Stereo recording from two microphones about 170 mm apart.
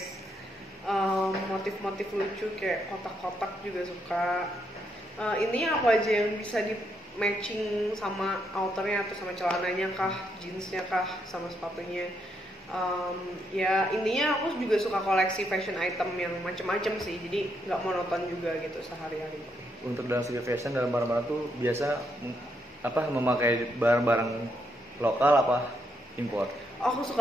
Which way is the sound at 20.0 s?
15° right (ahead or behind).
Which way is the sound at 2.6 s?
Centre (ahead or behind).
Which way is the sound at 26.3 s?
Centre (ahead or behind).